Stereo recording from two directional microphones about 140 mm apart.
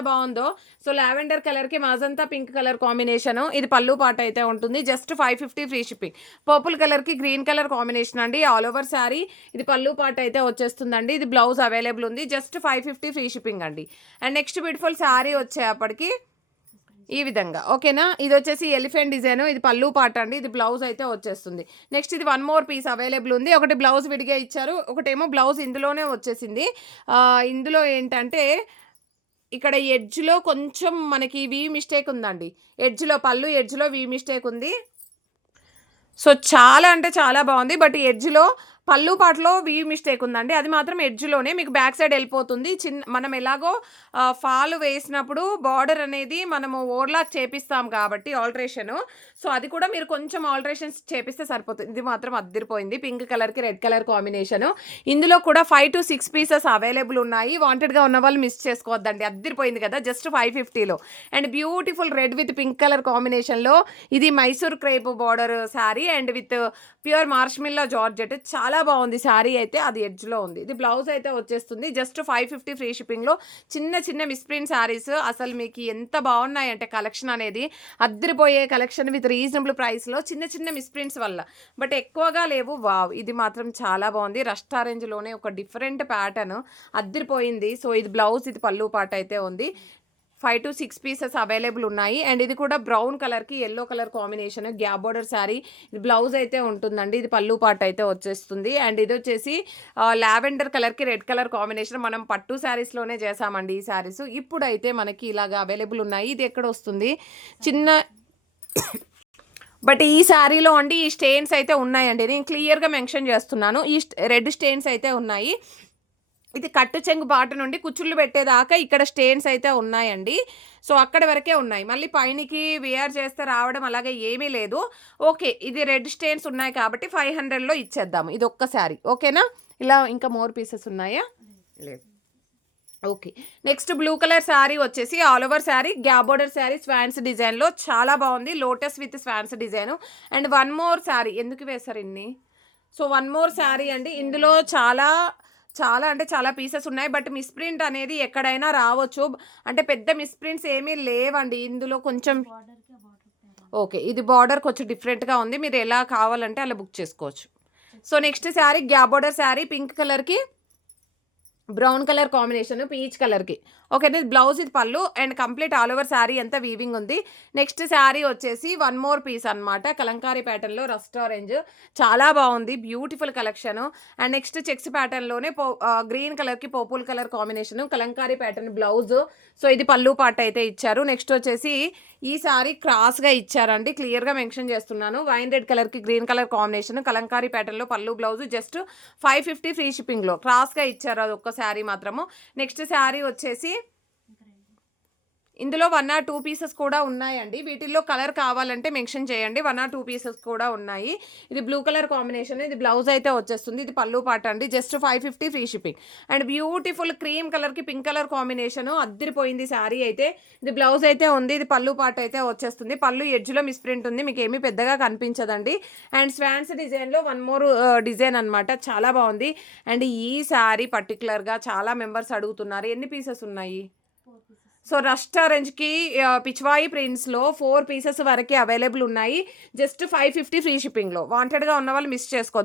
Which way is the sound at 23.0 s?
35° right (ahead or behind).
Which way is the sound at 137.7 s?
15° right (ahead or behind).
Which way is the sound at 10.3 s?
40° left (ahead or behind).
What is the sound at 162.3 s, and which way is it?
Speech, 70° left (ahead or behind).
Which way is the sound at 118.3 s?
30° right (ahead or behind).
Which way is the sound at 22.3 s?
5° right (ahead or behind).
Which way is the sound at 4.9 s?
10° left (ahead or behind).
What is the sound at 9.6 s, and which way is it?
Speech, 75° left (ahead or behind).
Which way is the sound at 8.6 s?
30° left (ahead or behind).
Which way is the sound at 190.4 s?
5° left (ahead or behind).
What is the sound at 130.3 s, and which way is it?
Speech, 85° left.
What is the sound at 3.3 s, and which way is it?
Speech, 5° left (ahead or behind).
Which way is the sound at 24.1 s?
25° right (ahead or behind).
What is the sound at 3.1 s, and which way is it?
Speech, 15° left (ahead or behind).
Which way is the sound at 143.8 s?
90° left.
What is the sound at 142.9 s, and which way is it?
A woman's voice, 35° left (ahead or behind).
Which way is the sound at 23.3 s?
90° right.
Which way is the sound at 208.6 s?
20° left (ahead or behind).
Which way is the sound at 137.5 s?
Centre (ahead or behind).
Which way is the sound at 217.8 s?
10° left (ahead or behind).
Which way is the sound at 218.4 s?
55° left (ahead or behind).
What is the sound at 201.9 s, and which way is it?
A woman's voice, 80° left.